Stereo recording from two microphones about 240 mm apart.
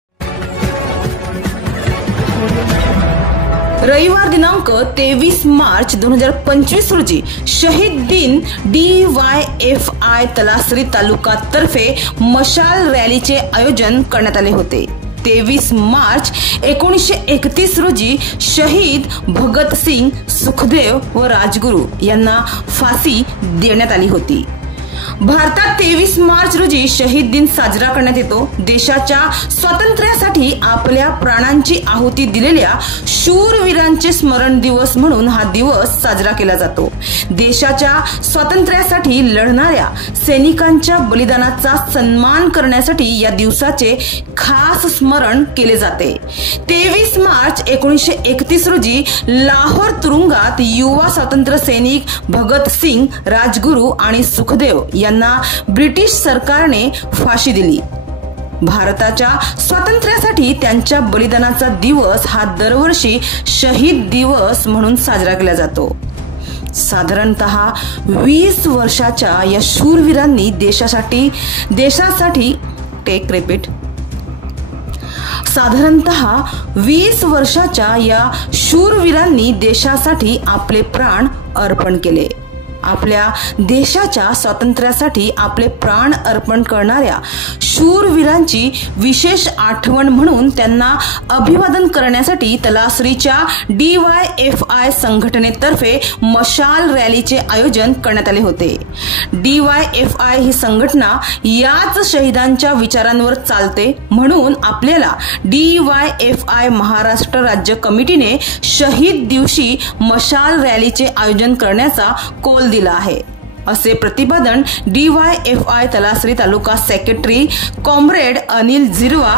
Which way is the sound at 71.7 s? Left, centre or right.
Right.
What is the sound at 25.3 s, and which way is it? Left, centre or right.
A woman's voice, right.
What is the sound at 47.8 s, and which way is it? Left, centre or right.
A woman's voice, right.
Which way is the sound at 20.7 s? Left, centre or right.
Right.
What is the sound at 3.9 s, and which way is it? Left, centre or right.
A woman's voice, right.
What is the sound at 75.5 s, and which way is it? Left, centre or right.
A woman's voice, right.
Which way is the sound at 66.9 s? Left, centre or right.
Right.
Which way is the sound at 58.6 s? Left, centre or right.
Right.